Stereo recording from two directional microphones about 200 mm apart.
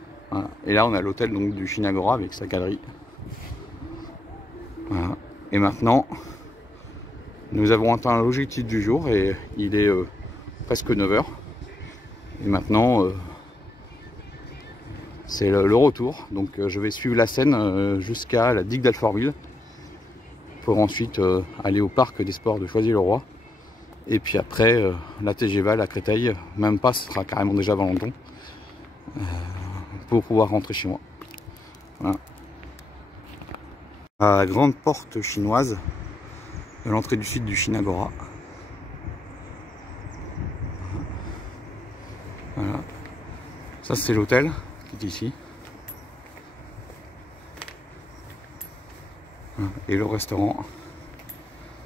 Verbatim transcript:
Voilà. Et là on a l'hôtel donc du Shinagora avec sa galerie. Voilà. Et maintenant nous avons atteint l'objectif du jour et il est euh, presque neuf heures. Et maintenant euh, c'est le, le retour. Donc euh, je vais suivre la Seine euh, jusqu'à la digue d'Alfortville pour ensuite euh, aller au parc des sports de Choisy-le-Roi. Et puis après euh, la T G Val à Créteil, même pas, ce sera carrément déjà Valenton, euh, pour pouvoir rentrer chez moi. Voilà. À la grande porte chinoise de l'entrée du site du Shinagora. Voilà. Ça c'est l'hôtel qui est ici. Et le restaurant.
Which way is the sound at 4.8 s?
10° left (ahead or behind).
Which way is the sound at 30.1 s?
20° left (ahead or behind).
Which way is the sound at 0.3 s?
20° left (ahead or behind).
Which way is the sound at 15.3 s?
15° left (ahead or behind).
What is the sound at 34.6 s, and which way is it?
Speech, 15° left (ahead or behind).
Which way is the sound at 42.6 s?
10° left (ahead or behind).